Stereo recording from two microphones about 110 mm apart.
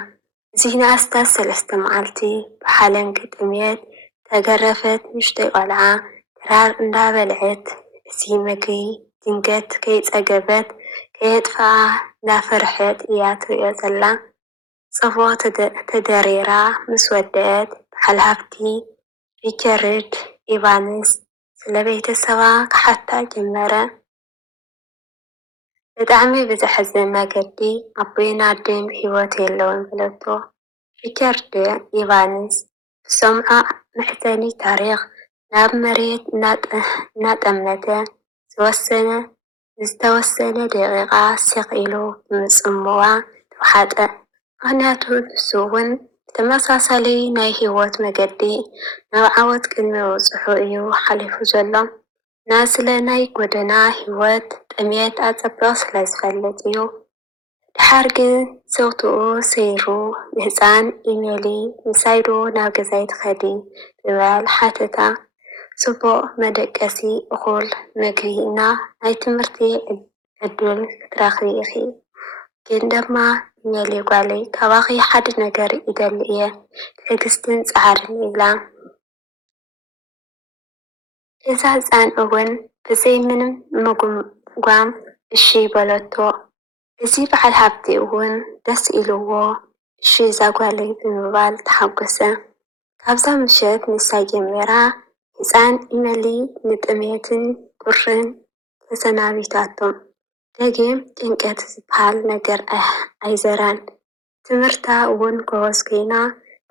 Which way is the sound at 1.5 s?
40° right (ahead or behind).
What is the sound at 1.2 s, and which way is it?
Speech, 25° right (ahead or behind).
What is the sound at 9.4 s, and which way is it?
Speech, 25° right (ahead or behind).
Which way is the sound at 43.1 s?
35° right (ahead or behind).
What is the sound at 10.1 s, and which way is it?
Speech, 40° right (ahead or behind).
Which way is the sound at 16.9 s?
20° right (ahead or behind).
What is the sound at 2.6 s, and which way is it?
A woman's voice, 35° right (ahead or behind).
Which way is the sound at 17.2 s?
35° right (ahead or behind).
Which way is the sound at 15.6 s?
35° right (ahead or behind).